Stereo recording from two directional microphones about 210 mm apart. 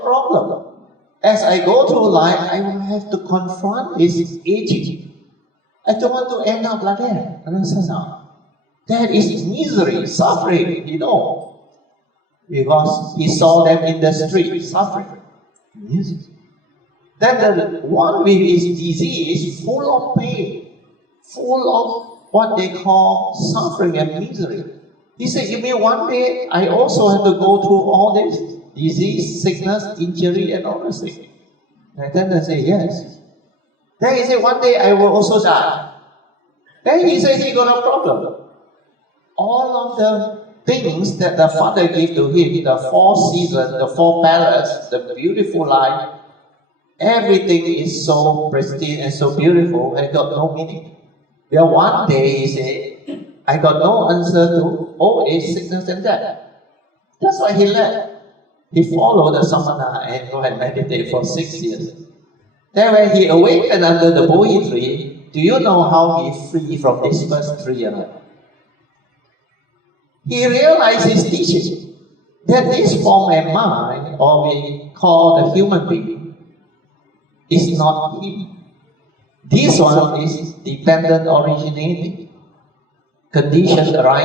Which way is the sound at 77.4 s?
50° right (ahead or behind).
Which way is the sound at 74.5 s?
50° right (ahead or behind).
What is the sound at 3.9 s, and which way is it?
A man's voice, 45° right (ahead or behind).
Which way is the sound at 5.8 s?
45° right (ahead or behind).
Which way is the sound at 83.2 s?
45° right (ahead or behind).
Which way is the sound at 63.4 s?
45° right (ahead or behind).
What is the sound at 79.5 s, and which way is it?
A man's voice, 50° right (ahead or behind).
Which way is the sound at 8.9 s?
50° right (ahead or behind).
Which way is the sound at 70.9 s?
45° right (ahead or behind).